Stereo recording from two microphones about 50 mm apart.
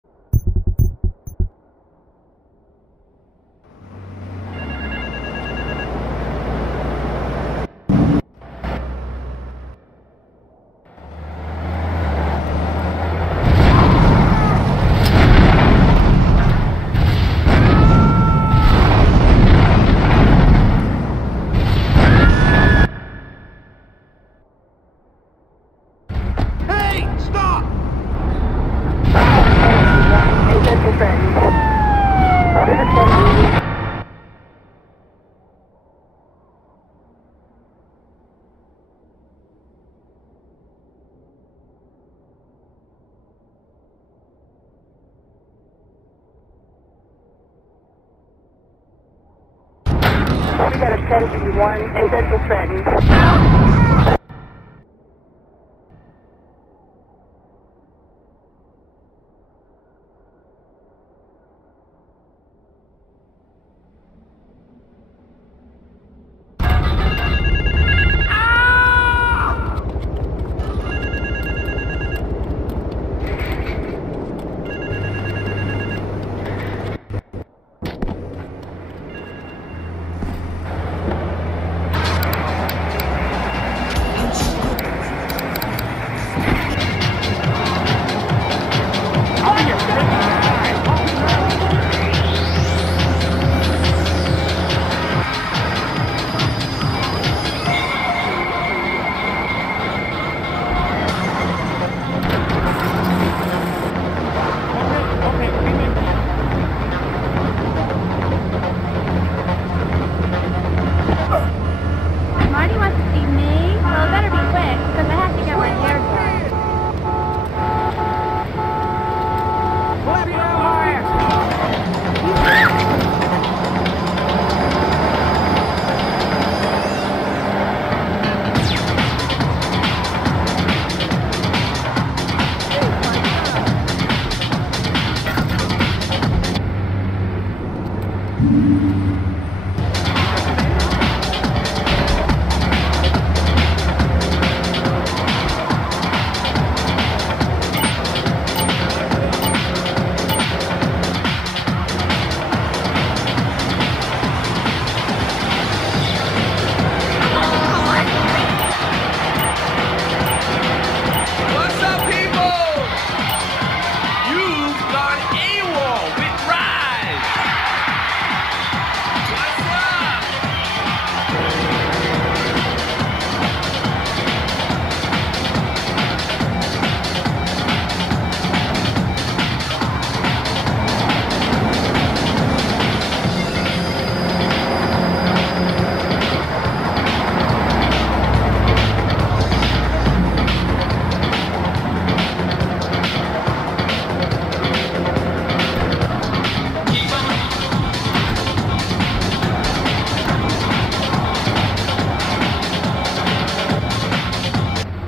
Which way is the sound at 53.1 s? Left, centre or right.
Right.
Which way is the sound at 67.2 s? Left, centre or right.
Centre.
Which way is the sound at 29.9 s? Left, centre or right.
Centre.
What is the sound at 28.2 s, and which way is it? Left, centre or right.
Mechanisms, centre.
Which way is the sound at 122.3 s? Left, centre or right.
Centre.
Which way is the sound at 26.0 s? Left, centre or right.
Centre.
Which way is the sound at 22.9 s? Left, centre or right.
Right.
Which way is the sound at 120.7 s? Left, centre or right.
Centre.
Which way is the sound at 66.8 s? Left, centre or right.
Centre.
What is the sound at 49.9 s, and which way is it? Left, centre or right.
Speech, centre.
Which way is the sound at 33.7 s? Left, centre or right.
Right.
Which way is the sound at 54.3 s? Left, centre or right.
Right.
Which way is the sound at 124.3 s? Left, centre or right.
Centre.